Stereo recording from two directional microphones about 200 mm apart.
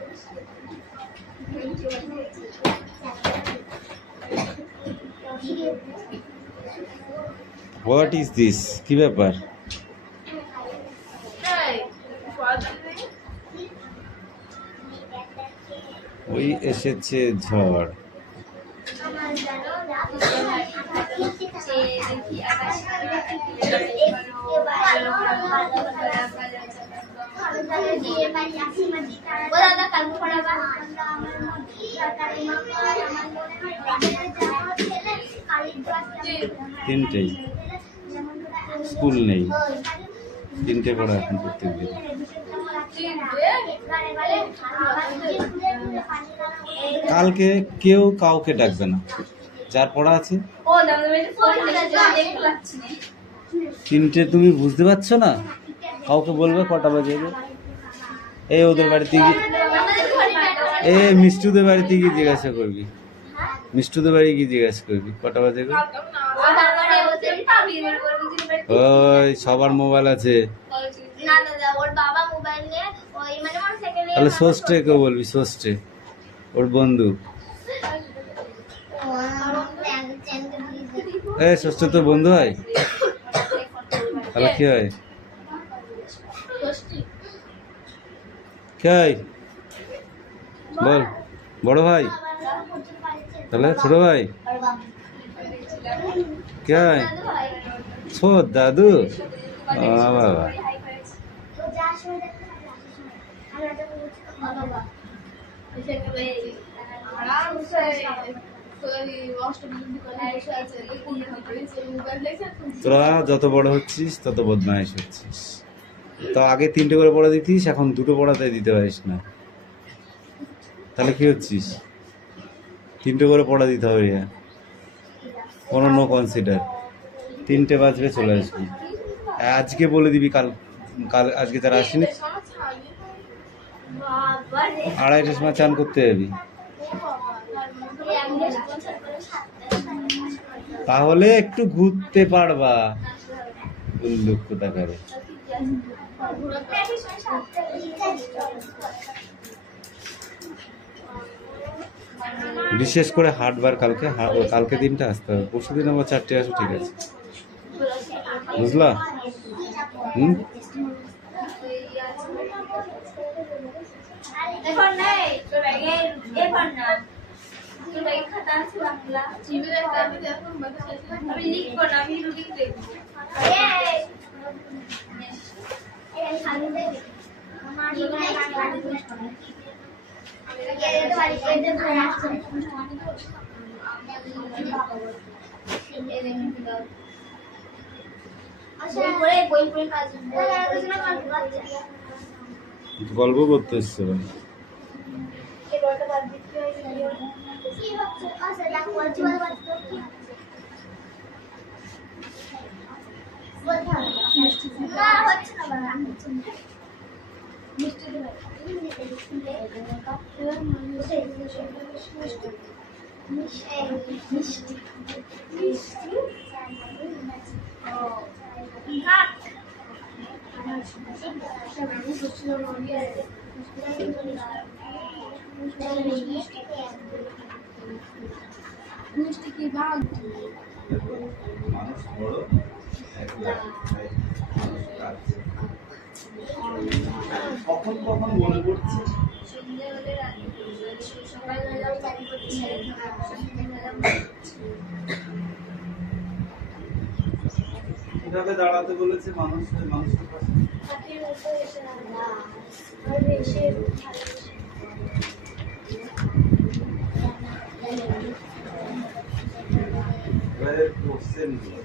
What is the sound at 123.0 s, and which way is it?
Speech, 45° left (ahead or behind).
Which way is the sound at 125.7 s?
45° left (ahead or behind).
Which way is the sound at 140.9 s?
50° left (ahead or behind).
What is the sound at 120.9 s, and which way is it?
A man's voice, 45° left (ahead or behind).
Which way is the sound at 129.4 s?
50° left (ahead or behind).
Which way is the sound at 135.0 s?
50° left (ahead or behind).